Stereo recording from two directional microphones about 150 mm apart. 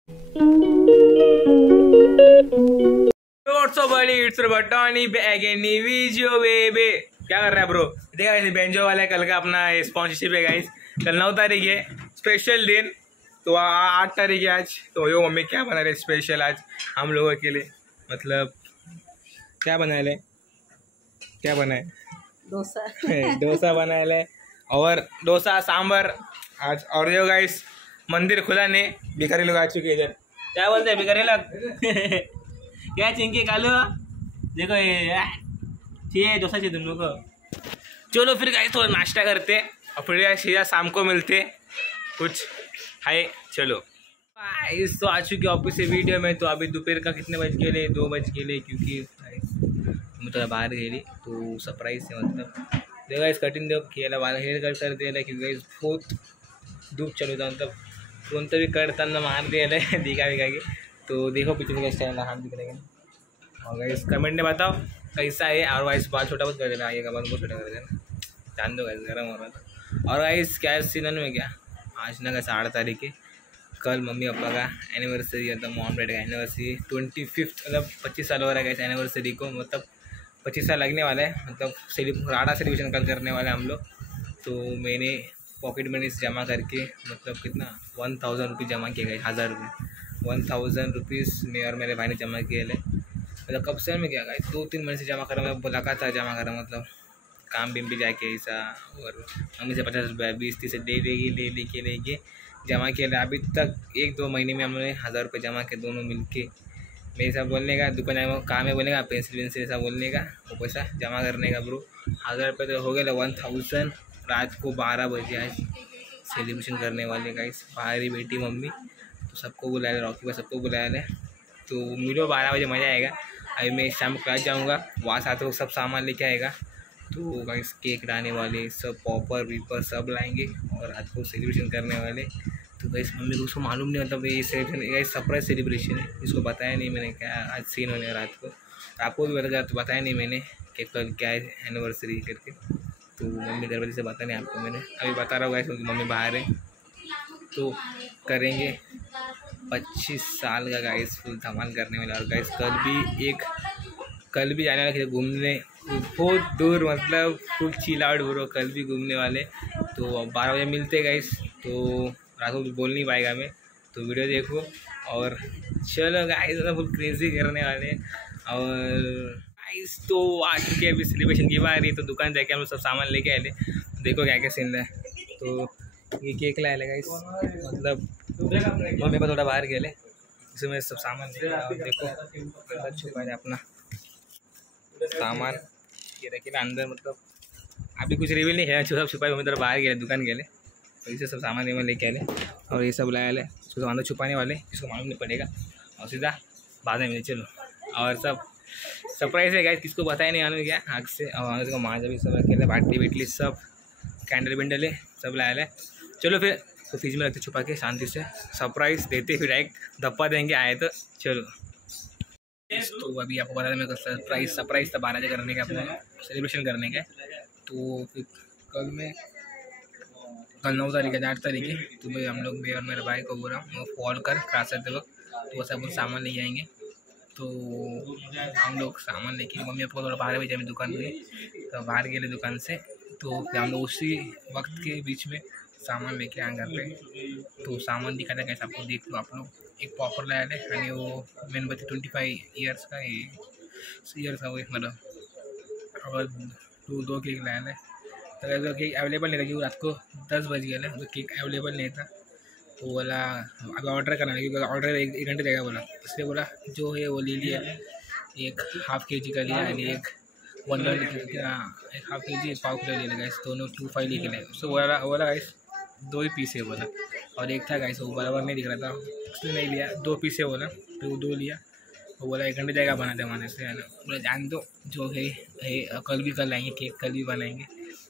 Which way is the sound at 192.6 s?
75° right (ahead or behind).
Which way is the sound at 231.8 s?
5° right (ahead or behind).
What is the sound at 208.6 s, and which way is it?
A man's voice, 5° right (ahead or behind).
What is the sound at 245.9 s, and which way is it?
Tick-tock, 10° right (ahead or behind).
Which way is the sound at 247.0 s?
15° right (ahead or behind).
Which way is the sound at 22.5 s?
25° right (ahead or behind).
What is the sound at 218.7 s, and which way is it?
Speech, 20° right (ahead or behind).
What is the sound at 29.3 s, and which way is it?
A man's voice, 25° right (ahead or behind).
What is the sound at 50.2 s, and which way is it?
Speech, 5° right (ahead or behind).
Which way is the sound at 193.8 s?
15° right (ahead or behind).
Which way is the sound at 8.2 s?
15° left (ahead or behind).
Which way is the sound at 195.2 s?
10° right (ahead or behind).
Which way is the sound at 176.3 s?
70° right (ahead or behind).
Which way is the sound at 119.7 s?
5° right (ahead or behind).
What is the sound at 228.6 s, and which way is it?
A man's voice, 10° right (ahead or behind).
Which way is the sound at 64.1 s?
10° right (ahead or behind).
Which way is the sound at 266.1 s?
Centre (ahead or behind).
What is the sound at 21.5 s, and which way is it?
Speech, 90° right.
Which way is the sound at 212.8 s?
5° right (ahead or behind).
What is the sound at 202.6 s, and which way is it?
Speech, 10° right (ahead or behind).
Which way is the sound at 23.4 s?
40° right (ahead or behind).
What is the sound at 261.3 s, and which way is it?
A man's voice, 10° right (ahead or behind).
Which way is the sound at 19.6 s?
75° right (ahead or behind).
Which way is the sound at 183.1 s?
10° right (ahead or behind).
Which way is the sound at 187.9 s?
5° right (ahead or behind).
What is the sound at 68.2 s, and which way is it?
Speech, 5° right (ahead or behind).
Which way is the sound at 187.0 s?
25° left (ahead or behind).